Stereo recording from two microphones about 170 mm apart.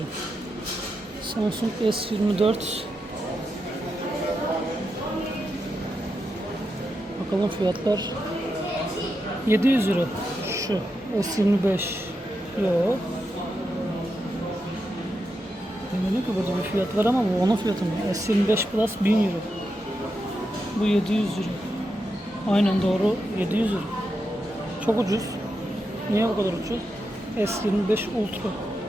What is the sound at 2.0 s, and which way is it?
Speech, 35° right (ahead or behind).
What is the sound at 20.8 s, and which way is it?
Speech, 5° left (ahead or behind).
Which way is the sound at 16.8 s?
10° right (ahead or behind).